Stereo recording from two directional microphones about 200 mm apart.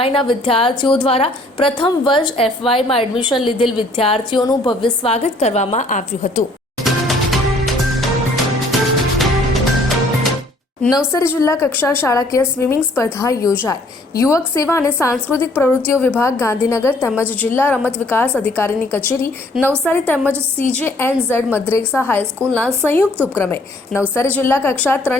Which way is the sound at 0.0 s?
25° left (ahead or behind).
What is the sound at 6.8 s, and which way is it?
Music, centre (ahead or behind).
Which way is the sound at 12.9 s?
15° left (ahead or behind).